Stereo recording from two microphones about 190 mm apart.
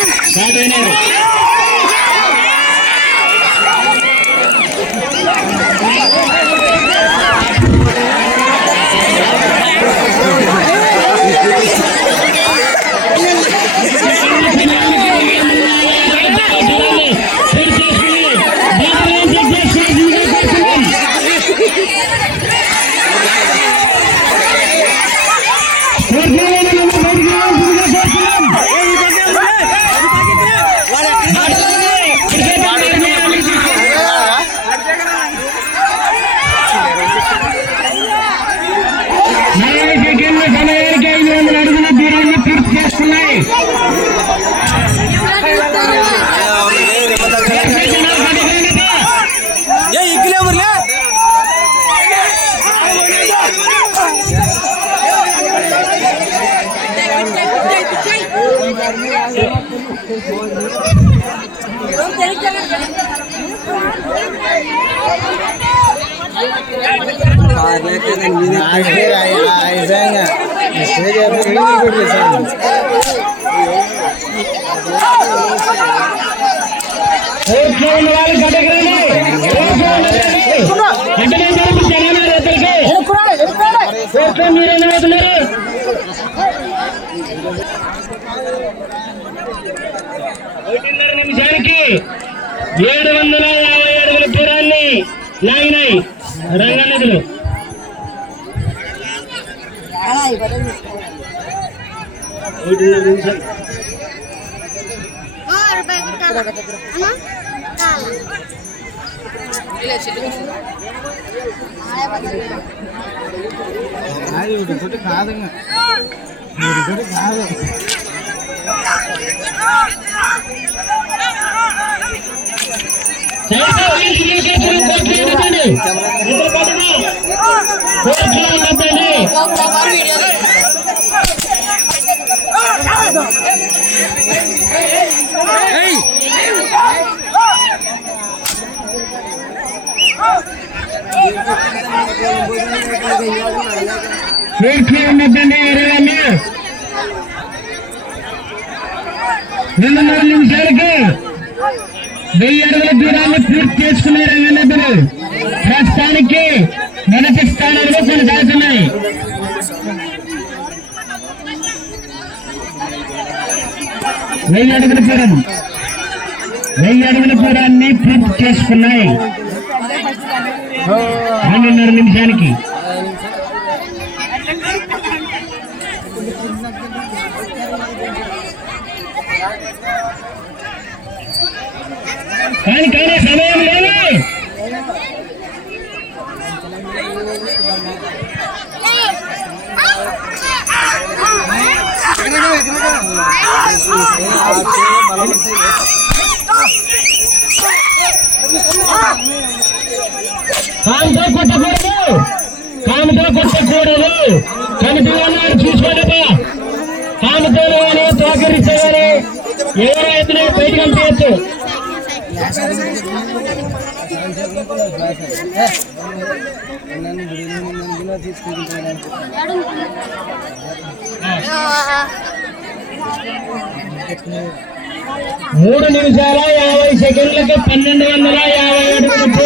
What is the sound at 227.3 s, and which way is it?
Music, 30° left (ahead or behind).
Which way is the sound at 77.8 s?
25° left (ahead or behind).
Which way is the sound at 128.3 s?
30° left (ahead or behind).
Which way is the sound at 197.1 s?
65° right (ahead or behind).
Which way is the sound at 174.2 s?
50° right (ahead or behind).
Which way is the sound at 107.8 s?
45° left (ahead or behind).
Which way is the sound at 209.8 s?
5° left (ahead or behind).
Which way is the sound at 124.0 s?
35° left (ahead or behind).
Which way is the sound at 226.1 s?
20° left (ahead or behind).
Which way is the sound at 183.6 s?
45° right (ahead or behind).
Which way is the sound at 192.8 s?
Centre (ahead or behind).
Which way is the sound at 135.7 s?
65° right (ahead or behind).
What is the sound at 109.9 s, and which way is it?
Speech, 55° left (ahead or behind).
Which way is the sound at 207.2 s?
30° left (ahead or behind).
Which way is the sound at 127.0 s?
5° right (ahead or behind).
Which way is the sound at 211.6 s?
65° left (ahead or behind).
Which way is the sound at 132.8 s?
10° left (ahead or behind).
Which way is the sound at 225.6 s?
35° left (ahead or behind).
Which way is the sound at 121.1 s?
Centre (ahead or behind).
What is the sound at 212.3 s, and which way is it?
Chatter, 40° left (ahead or behind).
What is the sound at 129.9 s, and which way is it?
Jingle bell, 30° left (ahead or behind).